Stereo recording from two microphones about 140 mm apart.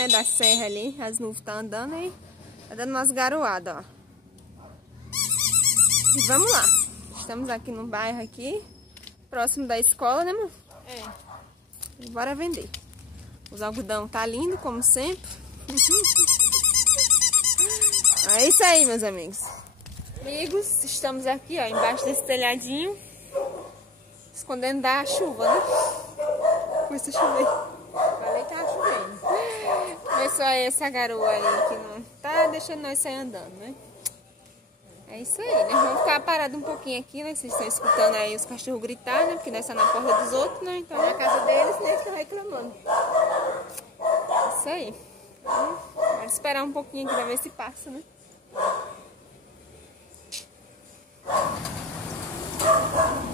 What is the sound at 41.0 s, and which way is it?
Speech, 20° right (ahead or behind).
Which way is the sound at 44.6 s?
5° left (ahead or behind).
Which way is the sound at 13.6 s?
Centre (ahead or behind).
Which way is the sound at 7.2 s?
10° right (ahead or behind).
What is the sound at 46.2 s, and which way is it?
A woman's voice, 5° left (ahead or behind).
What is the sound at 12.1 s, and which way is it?
A woman's voice, 15° right (ahead or behind).